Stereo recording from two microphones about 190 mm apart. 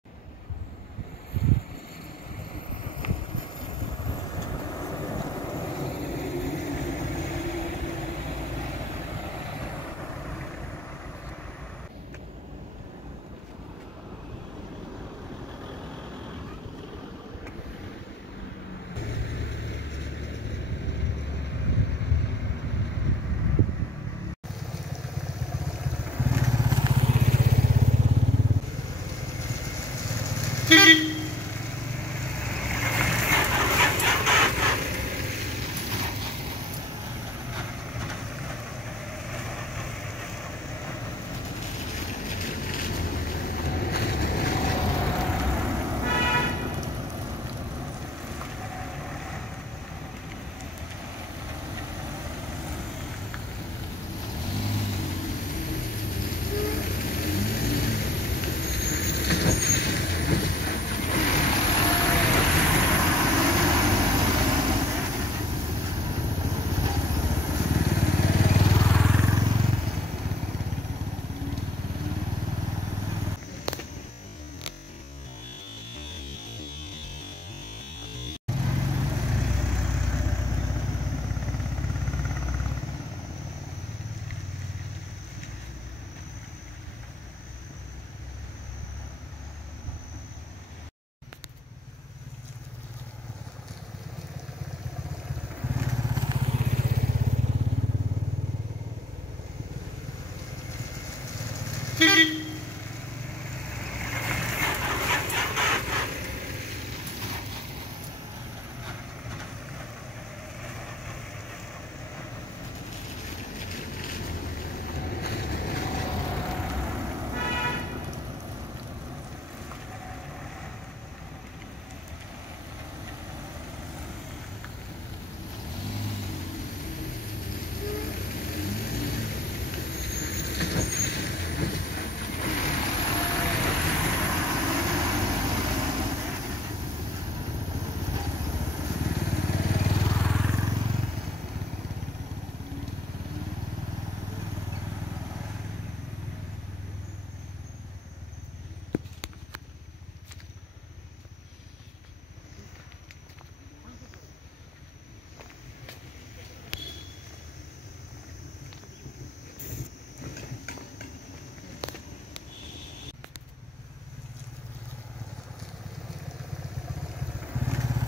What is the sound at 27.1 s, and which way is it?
Vehicle, 45° right (ahead or behind).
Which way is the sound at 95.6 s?
15° right (ahead or behind).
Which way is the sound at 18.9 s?
65° left (ahead or behind).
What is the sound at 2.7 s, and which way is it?
Vehicle, 25° left (ahead or behind).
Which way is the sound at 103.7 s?
5° left (ahead or behind).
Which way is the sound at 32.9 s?
Centre (ahead or behind).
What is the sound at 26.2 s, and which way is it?
Vehicle, 15° right (ahead or behind).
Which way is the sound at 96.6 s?
45° right (ahead or behind).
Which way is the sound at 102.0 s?
10° left (ahead or behind).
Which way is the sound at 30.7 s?
10° left (ahead or behind).